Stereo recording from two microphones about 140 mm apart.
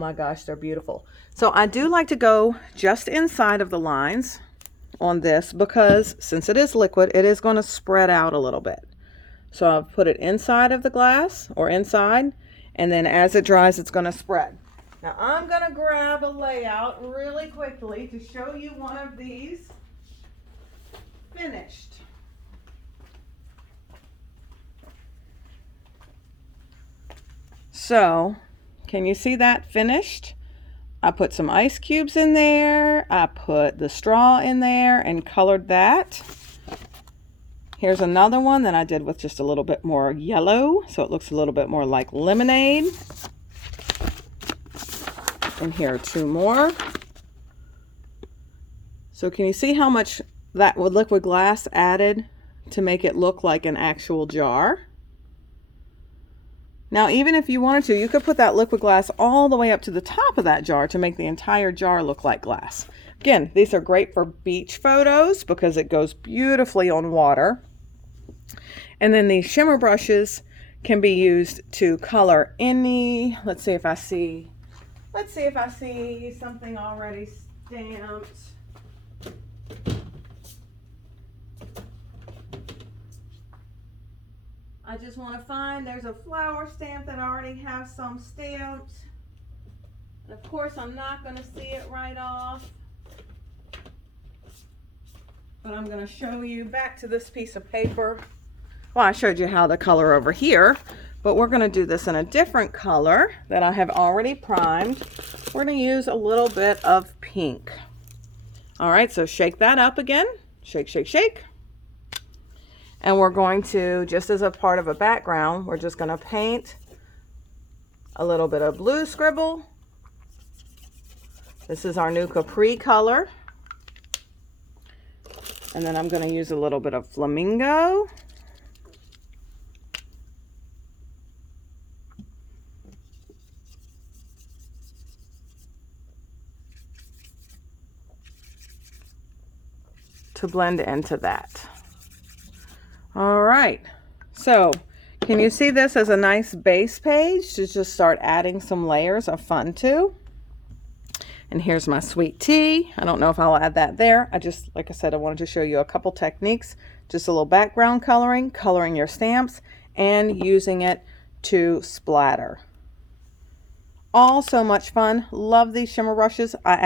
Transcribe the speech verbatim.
my gosh, they're beautiful. So I do like to go just inside of the lines on this because since it is liquid, it is going to spread out a little bit. So I'll put it inside of the glass or inside, and then as it dries, it's going to spread. Now I'm going to grab a layout really quickly to show you one of these finished. So, can you see that finished? I put some ice cubes in there. I put the straw in there and colored that. Here's another one that I did with just a little bit more yellow, so it looks a little bit more like lemonade. And here are two more. So can you see how much that liquid glass added to make it look like an actual jar? Now, even if you wanted to, you could put that liquid glass all the way up to the top of that jar to make the entire jar look like glass. Again, these are great for beach photos because it goes beautifully on water. And then these shimmer brushes can be used to color any, let's see if I see, let's see if I see something already stamped. I just want to find, there's a flower stamp that I already have some stamped. And of course, I'm not going to see it right off. But I'm going to show you back to this piece of paper. Well, I showed you how to color over here, but we're going to do this in a different color that I have already primed. We're going to use a little bit of pink. All right, so shake that up again. Shake, shake, shake. And we're going to, just as a part of a background, we're just going to paint a little bit of blue scribble. This is our new Capri color. And then I'm going to use a little bit of flamingo. To blend into that. All right, so can you see this as a nice base page to just start adding some layers of fun to? And here's my sweet tea. I don't know if I'll add that there. I just, like I said, I wanted to show you a couple techniques, just a little background coloring, coloring your stamps, and using it to splatter. All so much fun. Love these shimmer brushes. I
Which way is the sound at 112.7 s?
35° left (ahead or behind).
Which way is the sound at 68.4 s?
90° left.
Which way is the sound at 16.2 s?
90° right.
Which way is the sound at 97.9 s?
70° right (ahead or behind).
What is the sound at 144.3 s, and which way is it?
Speech, 45° left (ahead or behind).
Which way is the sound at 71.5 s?
70° left (ahead or behind).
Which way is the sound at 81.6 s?
50° right (ahead or behind).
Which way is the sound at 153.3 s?
25° left (ahead or behind).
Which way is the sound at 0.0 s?
15° left (ahead or behind).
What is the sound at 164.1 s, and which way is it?
A woman's voice, 35° left (ahead or behind).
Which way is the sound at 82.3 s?
45° right (ahead or behind).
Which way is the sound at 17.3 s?
15° right (ahead or behind).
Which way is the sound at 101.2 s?
50° left (ahead or behind).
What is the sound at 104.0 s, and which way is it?
Speech, 50° right (ahead or behind).